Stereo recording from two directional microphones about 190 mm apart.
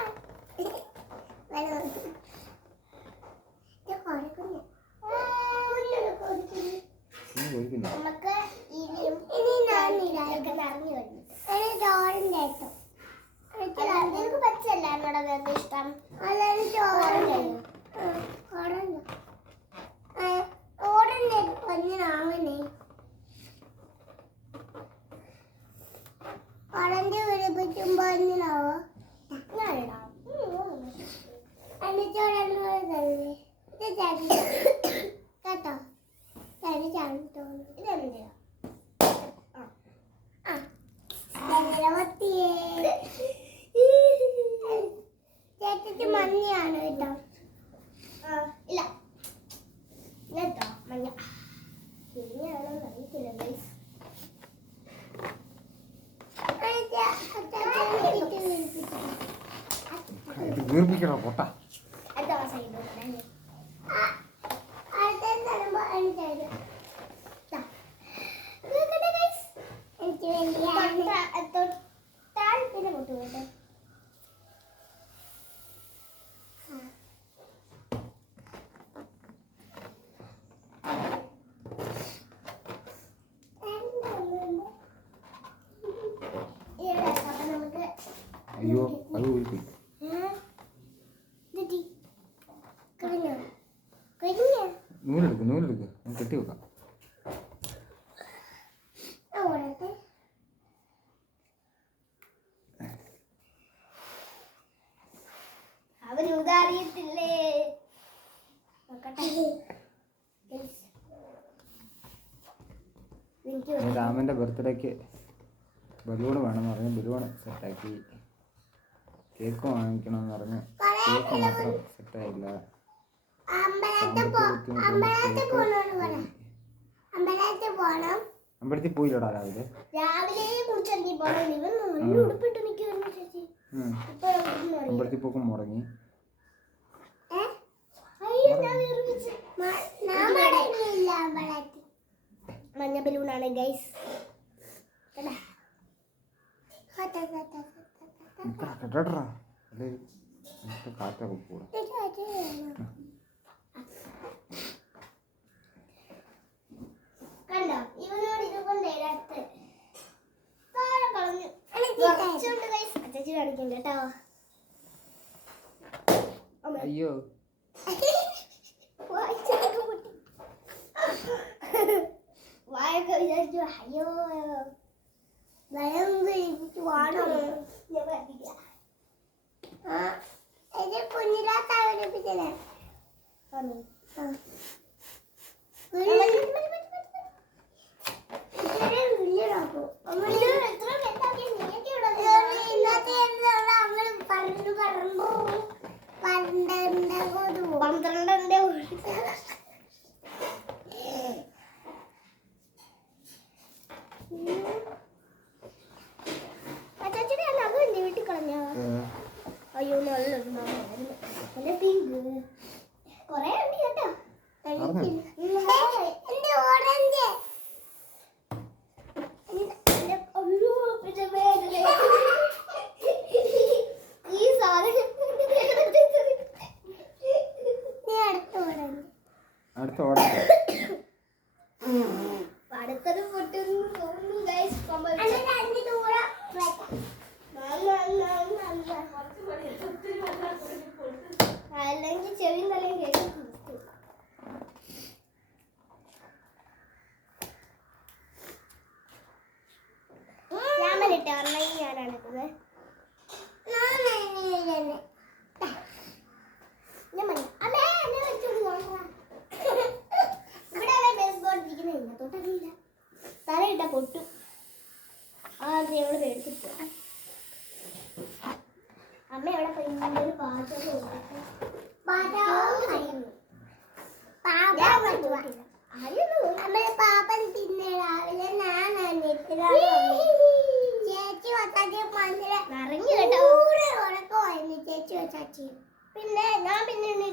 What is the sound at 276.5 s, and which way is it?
Child singing, 15° right (ahead or behind).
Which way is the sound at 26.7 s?
10° right (ahead or behind).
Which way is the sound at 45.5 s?
15° right (ahead or behind).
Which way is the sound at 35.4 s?
15° right (ahead or behind).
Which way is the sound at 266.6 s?
Centre (ahead or behind).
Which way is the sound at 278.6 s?
15° right (ahead or behind).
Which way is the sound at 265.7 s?
10° right (ahead or behind).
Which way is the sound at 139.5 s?
20° right (ahead or behind).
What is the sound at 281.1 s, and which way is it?
Child singing, 20° right (ahead or behind).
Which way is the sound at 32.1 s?
20° right (ahead or behind).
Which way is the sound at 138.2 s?
15° right (ahead or behind).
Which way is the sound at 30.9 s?
5° left (ahead or behind).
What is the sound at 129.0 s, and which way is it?
Speech, 5° left (ahead or behind).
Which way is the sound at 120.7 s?
15° right (ahead or behind).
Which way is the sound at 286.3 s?
Centre (ahead or behind).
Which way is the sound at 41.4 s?
15° right (ahead or behind).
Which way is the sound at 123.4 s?
15° right (ahead or behind).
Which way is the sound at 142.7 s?
5° right (ahead or behind).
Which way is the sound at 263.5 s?
10° right (ahead or behind).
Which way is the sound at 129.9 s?
15° right (ahead or behind).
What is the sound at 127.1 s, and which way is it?
A child's voice, 15° right (ahead or behind).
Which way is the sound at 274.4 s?
15° right (ahead or behind).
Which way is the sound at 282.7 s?
5° right (ahead or behind).